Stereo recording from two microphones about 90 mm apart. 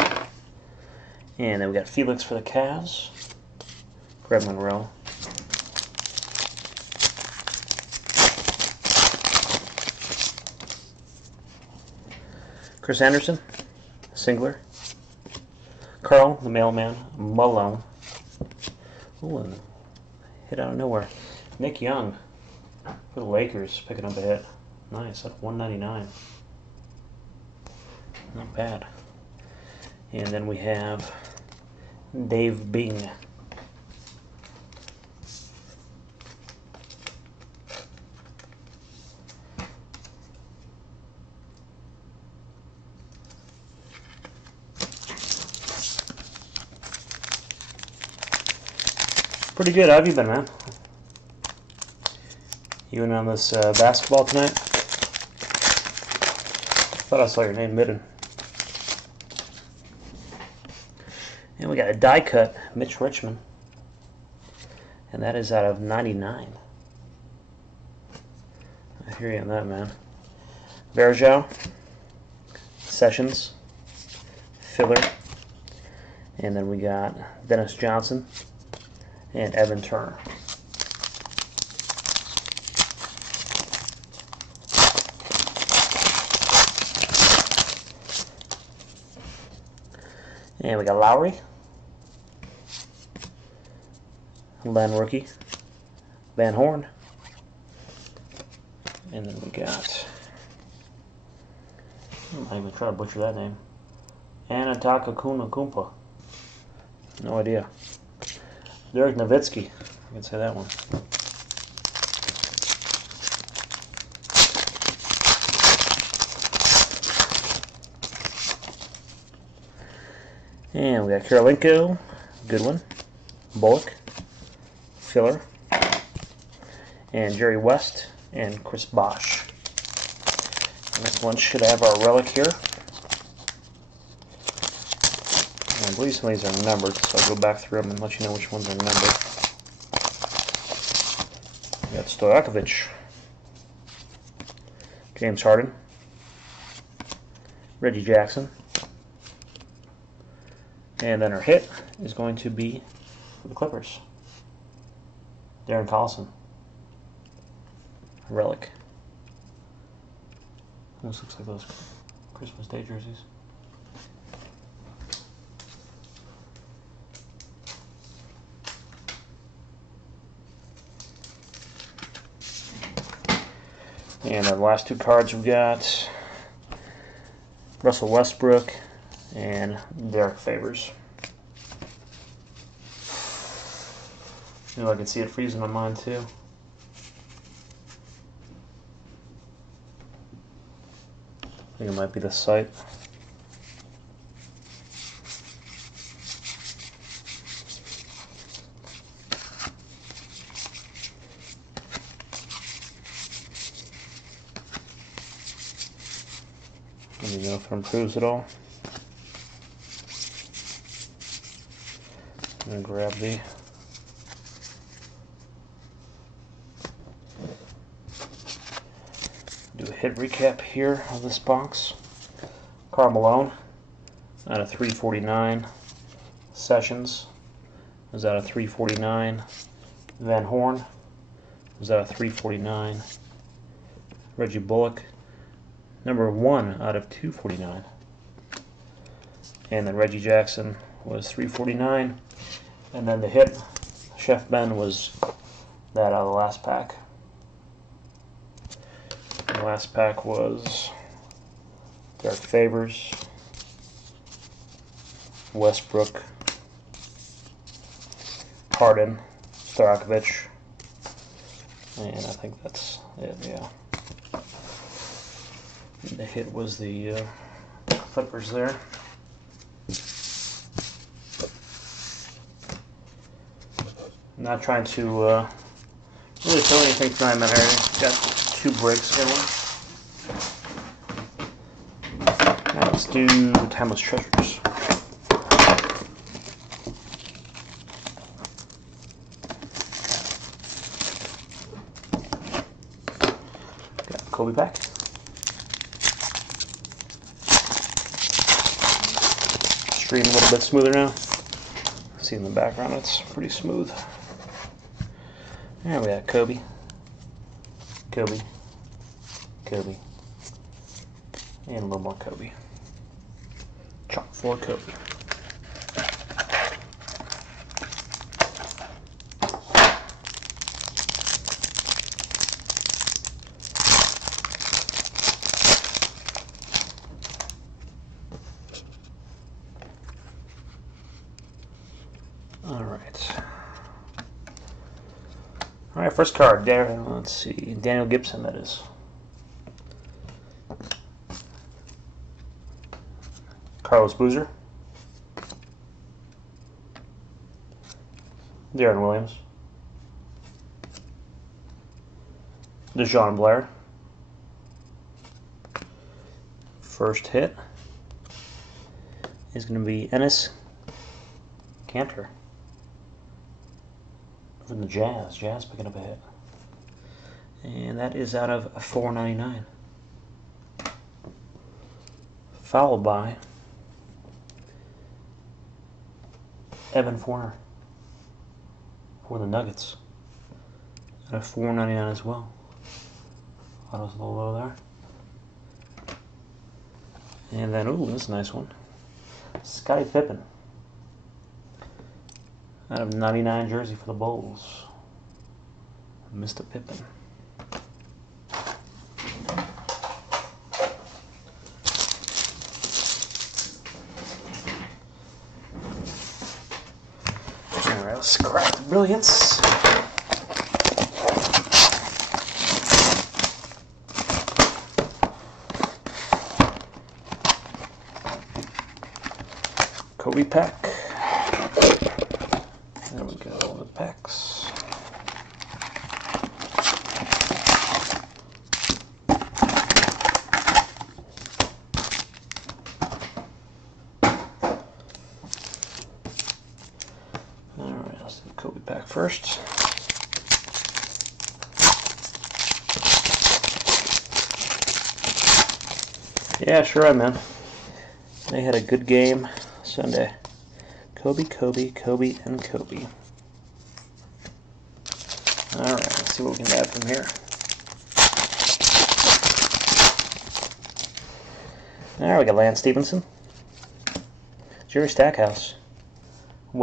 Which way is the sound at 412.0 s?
30° right (ahead or behind).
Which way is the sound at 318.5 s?
15° right (ahead or behind).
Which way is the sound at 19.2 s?
15° right (ahead or behind).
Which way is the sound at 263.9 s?
25° left (ahead or behind).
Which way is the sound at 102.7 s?
60° right (ahead or behind).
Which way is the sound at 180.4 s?
35° right (ahead or behind).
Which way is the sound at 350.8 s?
30° left (ahead or behind).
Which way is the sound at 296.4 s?
20° right (ahead or behind).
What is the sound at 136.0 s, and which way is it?
Speech, 10° right (ahead or behind).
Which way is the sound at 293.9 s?
20° right (ahead or behind).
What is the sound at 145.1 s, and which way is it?
Speech, 15° right (ahead or behind).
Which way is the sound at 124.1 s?
15° left (ahead or behind).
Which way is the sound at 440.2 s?
20° right (ahead or behind).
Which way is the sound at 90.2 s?
15° right (ahead or behind).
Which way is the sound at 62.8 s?
45° right (ahead or behind).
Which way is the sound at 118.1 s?
30° right (ahead or behind).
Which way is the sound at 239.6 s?
25° right (ahead or behind).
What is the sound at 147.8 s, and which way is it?
Speech, 20° right (ahead or behind).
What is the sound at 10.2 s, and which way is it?
Crumpling, 50° right (ahead or behind).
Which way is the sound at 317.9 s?
30° right (ahead or behind).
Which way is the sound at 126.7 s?
15° right (ahead or behind).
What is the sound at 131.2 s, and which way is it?
Speech, 25° right (ahead or behind).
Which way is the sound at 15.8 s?
15° right (ahead or behind).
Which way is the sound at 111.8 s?
35° right (ahead or behind).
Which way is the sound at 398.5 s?
50° right (ahead or behind).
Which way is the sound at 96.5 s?
15° right (ahead or behind).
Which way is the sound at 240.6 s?
30° right (ahead or behind).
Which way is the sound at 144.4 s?
20° left (ahead or behind).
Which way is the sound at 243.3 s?
30° right (ahead or behind).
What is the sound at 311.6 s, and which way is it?
Speech, 35° right (ahead or behind).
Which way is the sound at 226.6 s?
40° right (ahead or behind).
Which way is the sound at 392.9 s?
30° right (ahead or behind).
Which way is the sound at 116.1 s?
40° right (ahead or behind).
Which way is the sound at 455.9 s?
15° right (ahead or behind).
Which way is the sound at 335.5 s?
15° right (ahead or behind).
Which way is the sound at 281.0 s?
10° left (ahead or behind).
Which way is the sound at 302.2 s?
15° right (ahead or behind).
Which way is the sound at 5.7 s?
25° right (ahead or behind).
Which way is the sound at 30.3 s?
20° right (ahead or behind).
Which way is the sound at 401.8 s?
70° right (ahead or behind).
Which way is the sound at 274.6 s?
35° right (ahead or behind).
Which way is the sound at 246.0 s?
55° right (ahead or behind).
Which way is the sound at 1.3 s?
20° right (ahead or behind).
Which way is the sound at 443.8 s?
5° right (ahead or behind).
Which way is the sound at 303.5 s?
15° right (ahead or behind).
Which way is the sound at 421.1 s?
5° right (ahead or behind).